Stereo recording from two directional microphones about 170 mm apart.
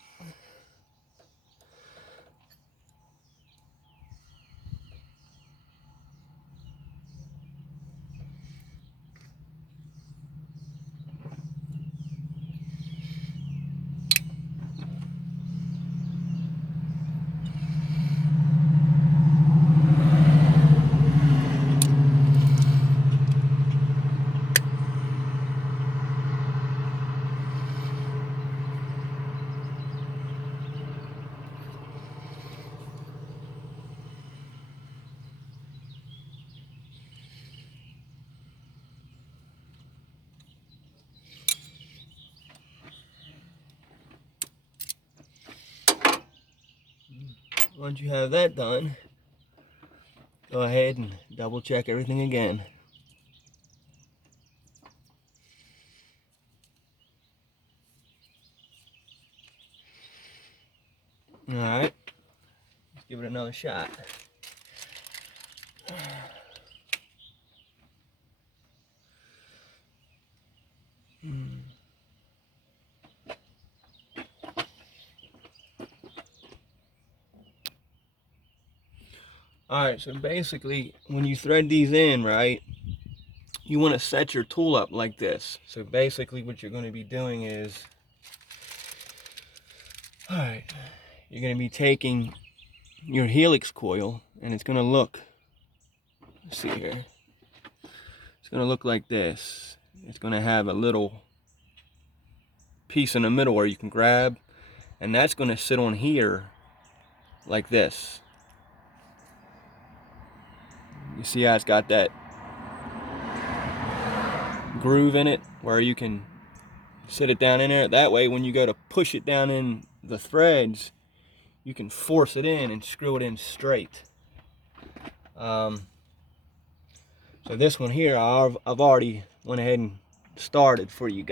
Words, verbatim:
Once you have that done, go ahead and double check everything again. All right, let's give it another shot. Hmm. Alright, so basically when you thread these in, right, you want to set your tool up like this. So basically what you're going to be doing is, alright, you're going to be taking your helix coil and it's going to look, let's see here, it's going to look like this. It's going to have a little piece in the middle where you can grab, and that's going to sit on here like this. You see how it's got that groove in it where you can sit it down in there. That way when you go to push it down in the threads, you can force it in and screw it in straight. Um, so this one here I've, I've already went ahead and started for you guys.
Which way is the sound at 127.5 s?
45° left (ahead or behind).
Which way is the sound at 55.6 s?
55° left (ahead or behind).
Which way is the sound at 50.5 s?
45° left (ahead or behind).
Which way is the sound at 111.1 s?
25° left (ahead or behind).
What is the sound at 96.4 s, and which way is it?
Speech, 45° left (ahead or behind).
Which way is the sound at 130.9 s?
10° left (ahead or behind).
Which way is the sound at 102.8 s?
35° left (ahead or behind).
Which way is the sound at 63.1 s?
30° left (ahead or behind).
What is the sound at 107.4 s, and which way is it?
Speech, 35° left (ahead or behind).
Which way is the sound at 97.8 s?
25° left (ahead or behind).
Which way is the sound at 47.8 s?
40° left (ahead or behind).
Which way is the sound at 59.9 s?
55° left (ahead or behind).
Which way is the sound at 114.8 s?
30° left (ahead or behind).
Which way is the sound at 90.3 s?
40° left (ahead or behind).